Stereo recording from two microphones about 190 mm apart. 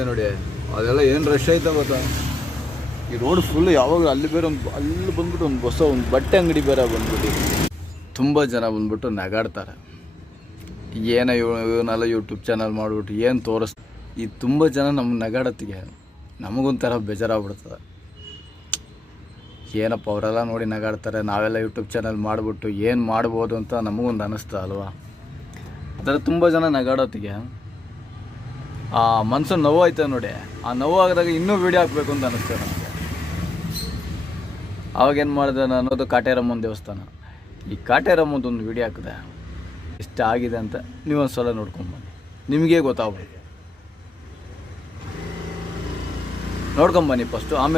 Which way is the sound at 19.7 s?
5° left (ahead or behind).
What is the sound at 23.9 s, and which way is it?
Speech, 5° left (ahead or behind).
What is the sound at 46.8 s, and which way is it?
Speech, centre (ahead or behind).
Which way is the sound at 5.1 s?
5° right (ahead or behind).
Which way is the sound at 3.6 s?
Centre (ahead or behind).